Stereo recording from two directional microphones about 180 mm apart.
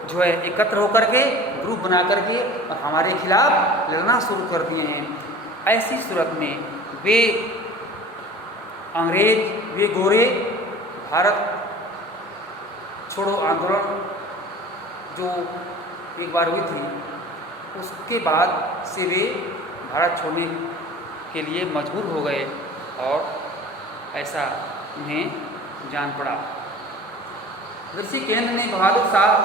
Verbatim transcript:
जो है एकत्र होकर के ग्रुप बना करके और हमारे खिलाफ लड़ना शुरू कर दिए हैं। ऐसी सूरत में वे अंग्रेज, वे गोरे भारत छोड़ो आंदोलन जो एक बार हुई थी, उसके बाद से वे भारत छोड़ने के लिए मजबूर हो गए और ऐसा उन्हें जान पड़ा। ऋषि केंद्र ने बहादुर शाह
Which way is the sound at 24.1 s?
Centre (ahead or behind).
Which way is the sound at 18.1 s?
15° left (ahead or behind).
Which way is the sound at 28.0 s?
15° left (ahead or behind).